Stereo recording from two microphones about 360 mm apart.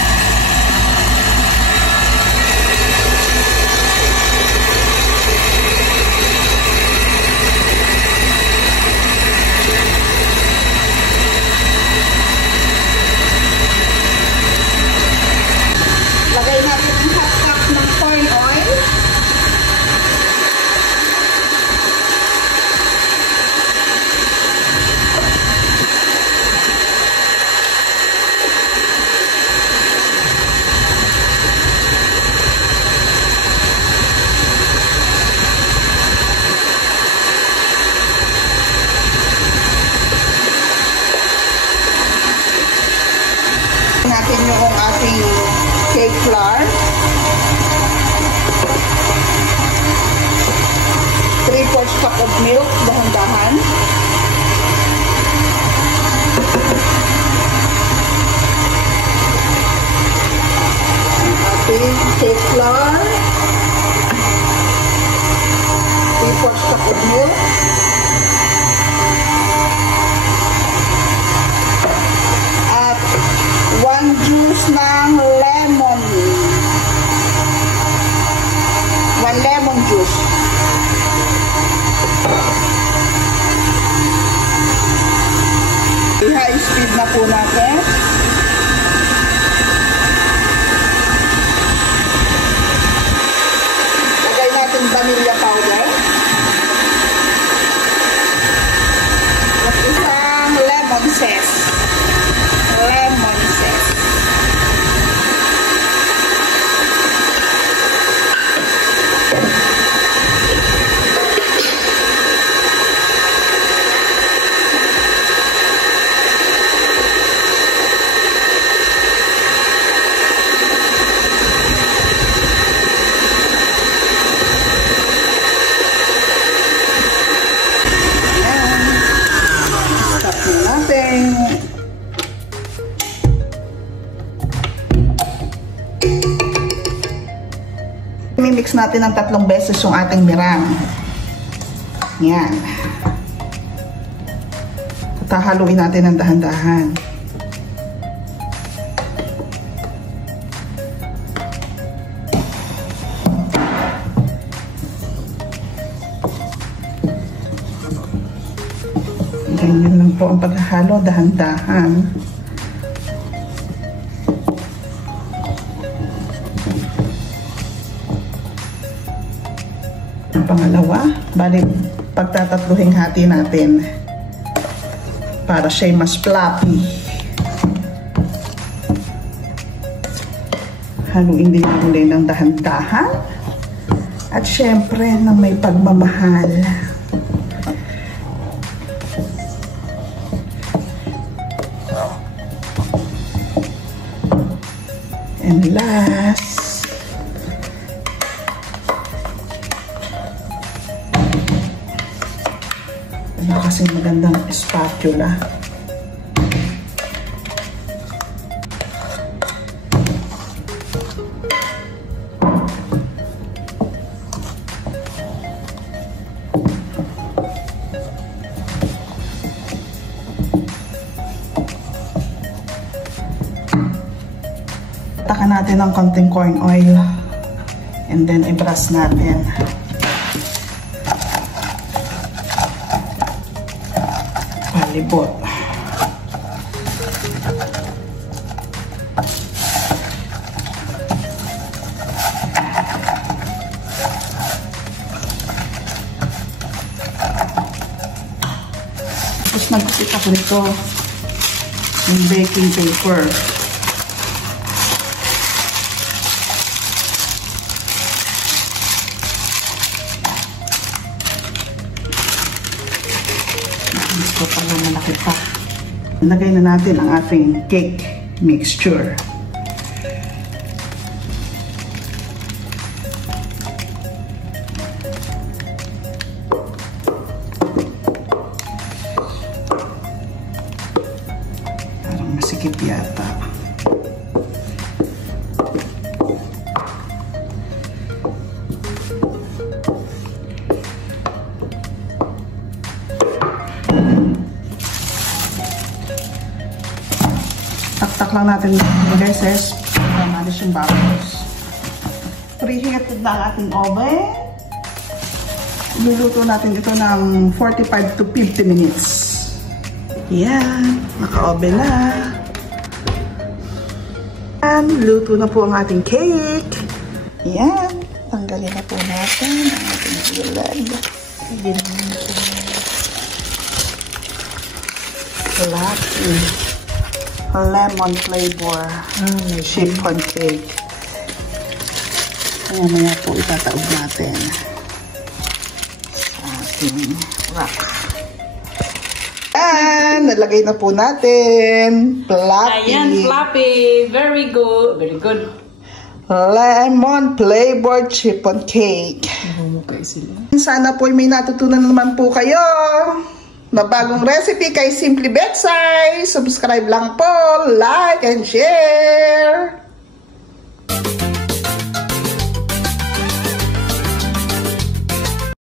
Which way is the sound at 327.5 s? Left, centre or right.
Centre.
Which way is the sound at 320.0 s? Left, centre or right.
Centre.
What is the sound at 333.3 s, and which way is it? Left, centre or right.
Speech, centre.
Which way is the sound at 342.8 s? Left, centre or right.
Centre.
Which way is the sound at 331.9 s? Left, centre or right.
Centre.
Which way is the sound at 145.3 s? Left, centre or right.
Centre.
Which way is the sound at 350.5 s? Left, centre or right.
Centre.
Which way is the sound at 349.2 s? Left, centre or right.
Centre.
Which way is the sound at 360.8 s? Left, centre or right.
Centre.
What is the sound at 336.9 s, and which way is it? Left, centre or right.
Speech, centre.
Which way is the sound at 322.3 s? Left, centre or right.
Centre.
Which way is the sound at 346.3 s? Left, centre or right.
Centre.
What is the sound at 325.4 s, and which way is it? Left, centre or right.
Speech, centre.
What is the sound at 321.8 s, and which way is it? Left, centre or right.
Speech, centre.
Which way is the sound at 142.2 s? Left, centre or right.
Centre.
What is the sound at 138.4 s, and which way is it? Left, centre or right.
A woman's voice, centre.